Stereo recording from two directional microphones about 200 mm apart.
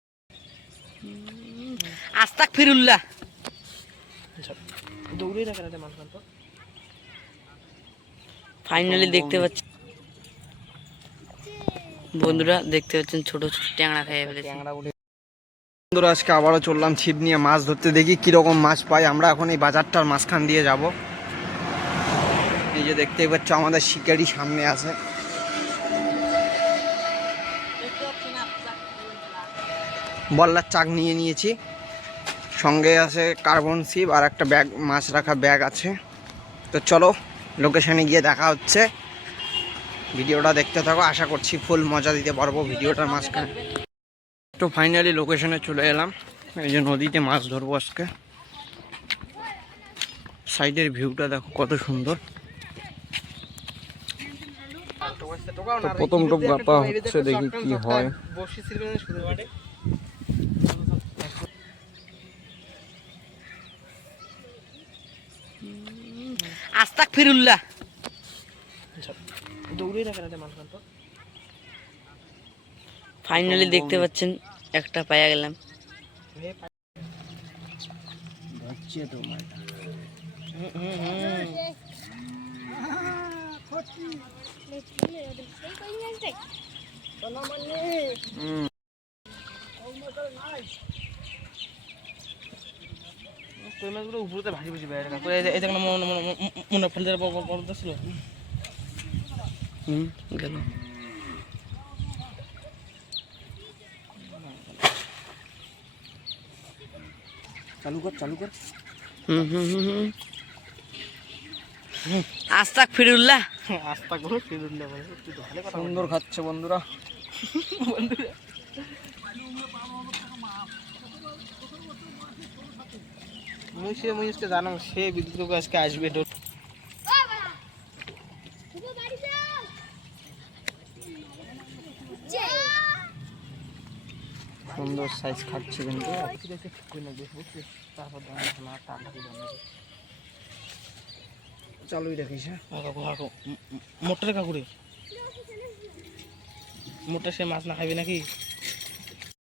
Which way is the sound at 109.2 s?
5° right (ahead or behind).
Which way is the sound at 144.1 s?
50° right (ahead or behind).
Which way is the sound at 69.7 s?
35° right (ahead or behind).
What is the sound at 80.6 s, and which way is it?
Speech, 65° right (ahead or behind).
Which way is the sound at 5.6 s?
15° right (ahead or behind).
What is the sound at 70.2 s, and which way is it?
Speech, 15° right (ahead or behind).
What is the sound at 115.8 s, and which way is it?
Speech, 5° right (ahead or behind).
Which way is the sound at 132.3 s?
45° right (ahead or behind).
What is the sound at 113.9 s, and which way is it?
Speech, 25° right (ahead or behind).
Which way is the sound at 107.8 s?
35° left (ahead or behind).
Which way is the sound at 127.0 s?
45° right (ahead or behind).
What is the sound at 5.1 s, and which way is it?
Speech, 35° right (ahead or behind).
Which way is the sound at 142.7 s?
45° right (ahead or behind).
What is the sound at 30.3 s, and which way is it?
Speech, 15° right (ahead or behind).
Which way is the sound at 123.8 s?
15° right (ahead or behind).